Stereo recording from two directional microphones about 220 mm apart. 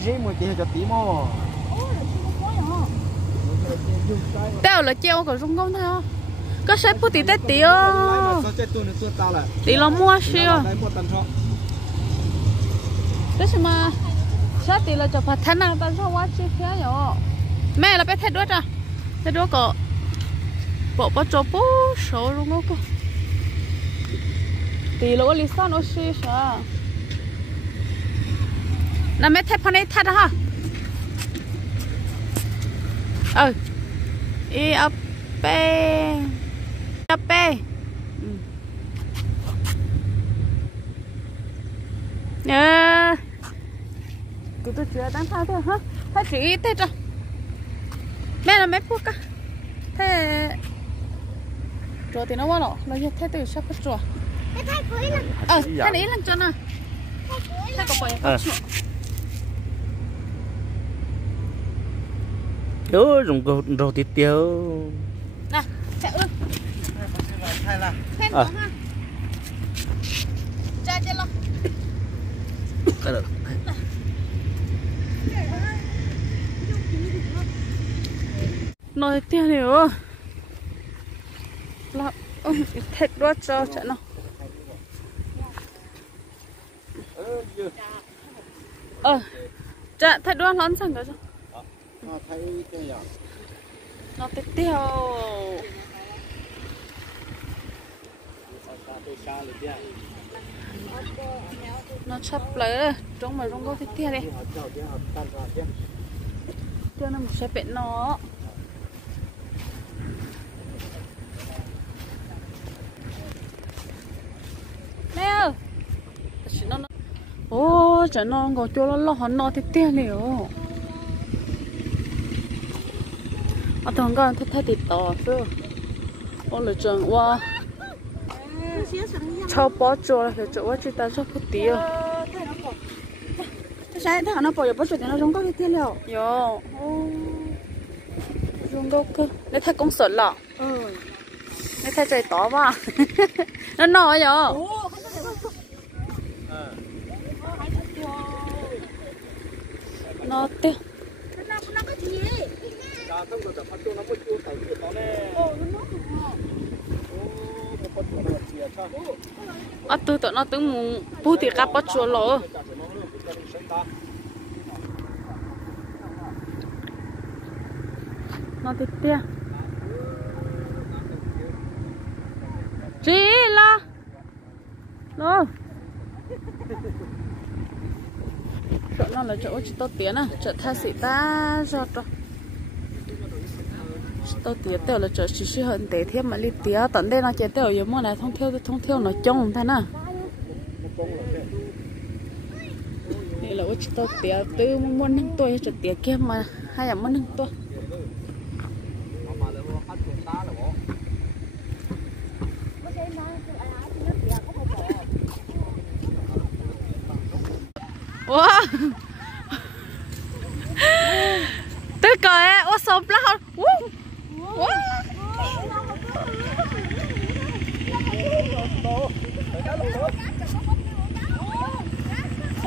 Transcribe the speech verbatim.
một tí cho tí mò. Tao là treo của trung công thôi. Có sẽ bút tí tết tí ơ. Tí nó mua siêu. Thế mà sao tí là cho phát thanh nào tao sao quá chi phí rồi. Mẹ là bé thét đuốt à? Thét đuốt có bộ bao cho bố số luôn đó cô. Tí là lý do nó siêu sao? Là mẹ thét phần này thét hả? Ừ. Y ấp bê. Ấp bê. Ờ. Cứ tôi chưa đang thao thôi hả? Thấy chị tết rồi. Mẹ là mấy phút á. Thế rồi thì nó quá rồi. Nó thế từ sắp hết rồi. Ờ, thế đấy lần cho nè. Thế có phải hết rồi. Đó, dùng đồ tí tiêu. Nè, chạy ư. Thêm có ha. Cha chết lo. Cái được. Nói tiêu hiểu. Là ôi thịt đốt cho chạy nào. Ờ. Dạ thịt đốt lớn sang đó cho. Thấy cái gì? Nó tiếp theo. Nó sắp lấy trong mà trong có tiếp theo đây. Tiêu nó một xe bệnh nó. Nè. Ô, chả nó có chỗ nó lo nó tiếp theo liệu. À thằng con thấy thấy thịt to chứ, ôi là chân quá, cháu bỏ chỗ là phải chỗ quá chỉ ta cho phút tiêu. Cái sao thằng nó bỏ giờ bỏ chỗ thì nó không có cái tiền liệu. Yo, không có cơ, để thấy công sở lọ, để thấy trời to quá, nó nổi rồi. Nó tiêu. À tôi tụi nó tưởng muốn bù thì cặp bắt chuột lỗ. Nó tiếp theo. Chị là. Đó. Chỗ nó là chỗ chỉ tốt tiếng à, chỗ thay sĩ ta rồi rồi. Tôi tiếc tao là chỗ chỉ sử hơn để thêm mà đi tiếc tận đây nó chỉ tao giống như này thông theo thông theo nó trông thế nào này là chỉ tôi tiếc từ muốn năm tuổi cho tiếc kia mà hay là muốn năm tuổi wow tôi cười ô sộp lắm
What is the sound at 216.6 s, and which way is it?
Vehicle, 55° left (ahead or behind).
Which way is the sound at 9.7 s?
5° left (ahead or behind).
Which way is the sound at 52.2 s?
15° left (ahead or behind).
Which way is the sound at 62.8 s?
10° right (ahead or behind).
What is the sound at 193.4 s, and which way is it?
Speech, 30° left (ahead or behind).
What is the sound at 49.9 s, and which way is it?
Speech, 10° left (ahead or behind).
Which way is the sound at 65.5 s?
30° left (ahead or behind).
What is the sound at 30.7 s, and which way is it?
Vehicle, 50° left (ahead or behind).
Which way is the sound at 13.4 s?
35° left (ahead or behind).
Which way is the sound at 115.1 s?
Centre (ahead or behind).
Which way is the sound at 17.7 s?
Centre (ahead or behind).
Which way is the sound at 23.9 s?
55° left (ahead or behind).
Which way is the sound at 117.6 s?
25° left (ahead or behind).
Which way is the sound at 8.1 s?
50° right (ahead or behind).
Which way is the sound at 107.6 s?
5° left (ahead or behind).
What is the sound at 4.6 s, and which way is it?
Speech, 10° left (ahead or behind).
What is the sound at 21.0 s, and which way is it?
Speech, 5° right (ahead or behind).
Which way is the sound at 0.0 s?
10° right (ahead or behind).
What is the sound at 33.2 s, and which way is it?
Vehicle, centre (ahead or behind).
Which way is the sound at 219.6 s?
5° left (ahead or behind).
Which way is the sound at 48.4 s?
Centre (ahead or behind).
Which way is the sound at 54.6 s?
10° right (ahead or behind).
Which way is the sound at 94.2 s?
Centre (ahead or behind).